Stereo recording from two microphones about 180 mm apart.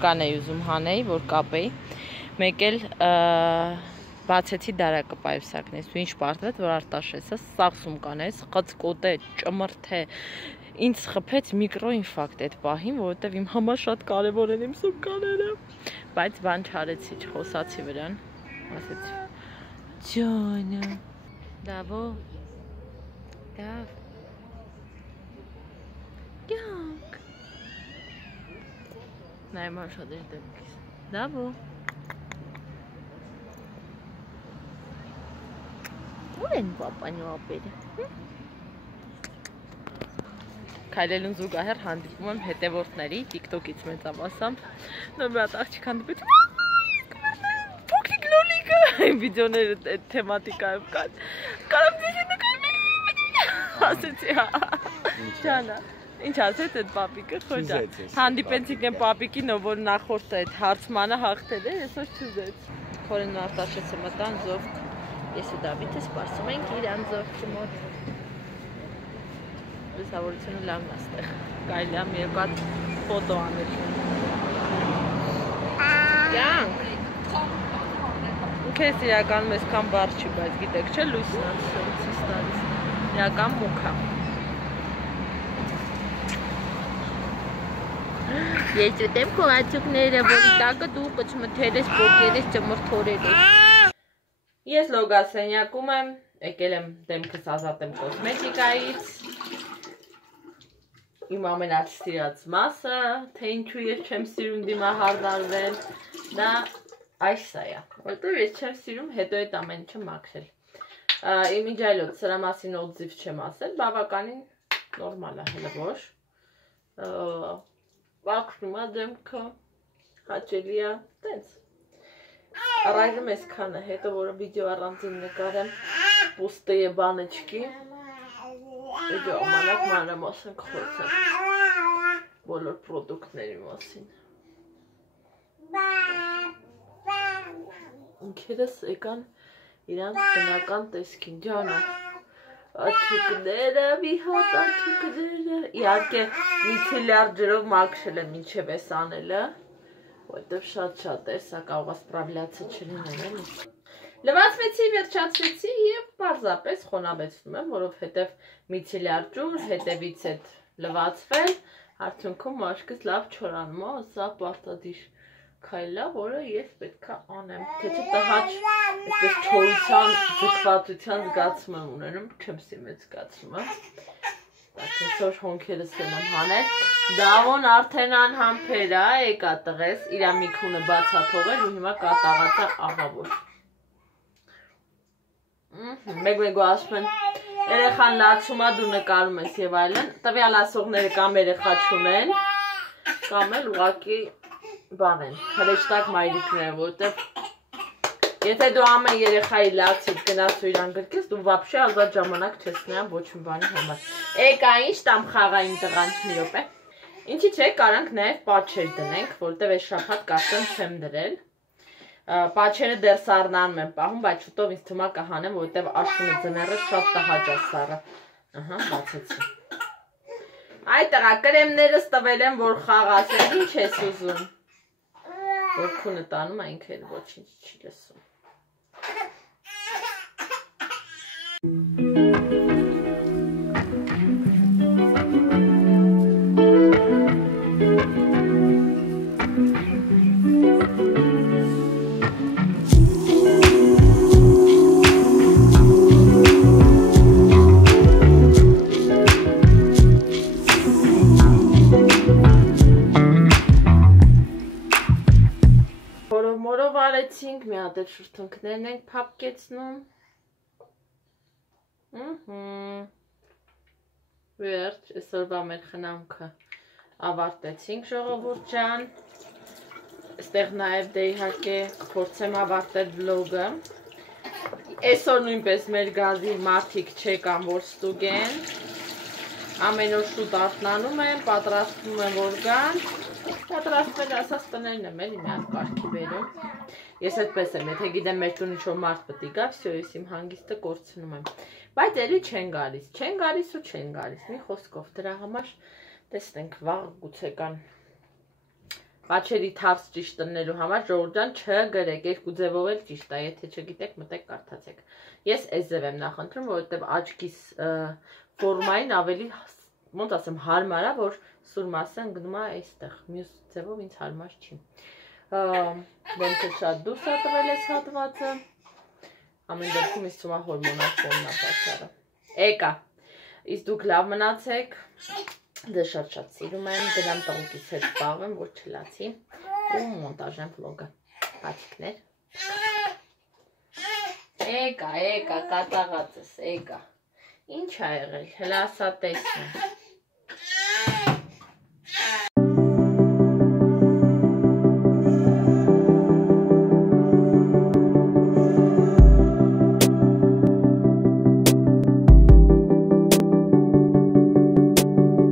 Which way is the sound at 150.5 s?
15° right (ahead or behind).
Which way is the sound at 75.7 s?
15° right (ahead or behind).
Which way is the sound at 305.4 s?
10° right (ahead or behind).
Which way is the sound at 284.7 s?
10° right (ahead or behind).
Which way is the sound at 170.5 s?
10° right (ahead or behind).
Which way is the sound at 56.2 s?
10° right (ahead or behind).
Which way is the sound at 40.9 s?
5° right (ahead or behind).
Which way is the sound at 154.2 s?
10° right (ahead or behind).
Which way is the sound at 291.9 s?
10° right (ahead or behind).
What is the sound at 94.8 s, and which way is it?
Speech, 10° right (ahead or behind).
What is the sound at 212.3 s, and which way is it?
Speech, 10° right (ahead or behind).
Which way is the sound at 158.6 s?
10° right (ahead or behind).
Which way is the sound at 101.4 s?
5° right (ahead or behind).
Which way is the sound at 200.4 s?
15° right (ahead or behind).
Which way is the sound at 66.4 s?
Centre (ahead or behind).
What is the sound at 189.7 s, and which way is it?
Speech, 15° right (ahead or behind).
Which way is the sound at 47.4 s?
10° right (ahead or behind).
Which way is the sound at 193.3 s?
10° right (ahead or behind).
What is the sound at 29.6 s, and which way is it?
Speech, 10° right (ahead or behind).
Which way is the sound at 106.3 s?
5° right (ahead or behind).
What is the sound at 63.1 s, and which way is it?
Speech, 5° right (ahead or behind).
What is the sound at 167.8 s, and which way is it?
A woman's voice, 10° right (ahead or behind).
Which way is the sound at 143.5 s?
10° right (ahead or behind).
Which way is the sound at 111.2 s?
10° right (ahead or behind).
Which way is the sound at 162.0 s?
10° right (ahead or behind).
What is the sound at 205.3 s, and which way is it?
Speech, 15° right (ahead or behind).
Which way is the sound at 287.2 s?
15° right (ahead or behind).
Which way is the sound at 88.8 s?
Centre (ahead or behind).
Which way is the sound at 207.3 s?
10° right (ahead or behind).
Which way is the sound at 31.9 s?
5° left (ahead or behind).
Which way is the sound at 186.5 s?
10° right (ahead or behind).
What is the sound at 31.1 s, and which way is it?
Speech, centre (ahead or behind).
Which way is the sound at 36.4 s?
Centre (ahead or behind).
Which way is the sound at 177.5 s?
15° right (ahead or behind).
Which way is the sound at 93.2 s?
35° right (ahead or behind).